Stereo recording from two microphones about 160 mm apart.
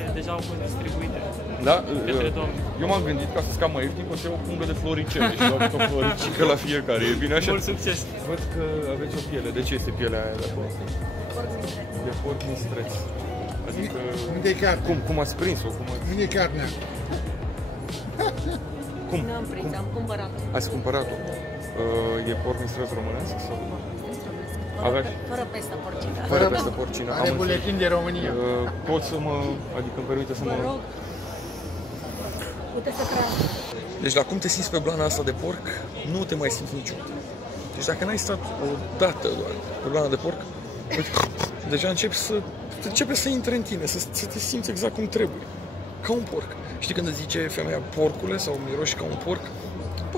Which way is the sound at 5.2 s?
10° left (ahead or behind).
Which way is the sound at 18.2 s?
45° left (ahead or behind).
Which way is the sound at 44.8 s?
15° left (ahead or behind).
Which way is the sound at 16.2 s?
90° left.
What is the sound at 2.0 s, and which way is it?
Speech, 5° right (ahead or behind).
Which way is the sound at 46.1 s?
15° left (ahead or behind).